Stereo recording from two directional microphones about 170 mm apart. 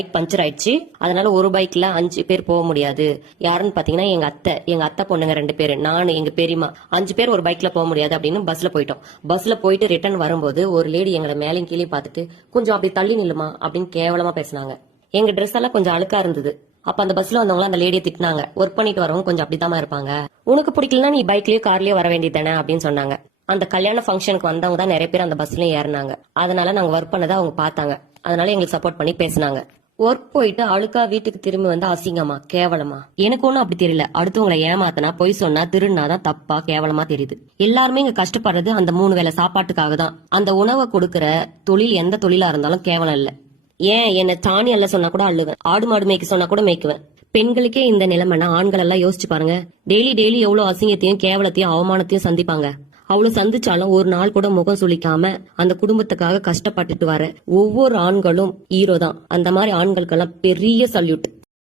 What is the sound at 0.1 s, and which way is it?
Speech, 40° right (ahead or behind).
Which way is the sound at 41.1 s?
30° right (ahead or behind).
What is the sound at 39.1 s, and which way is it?
Speech, 40° right (ahead or behind).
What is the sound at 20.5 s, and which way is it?
Speech, 40° right (ahead or behind).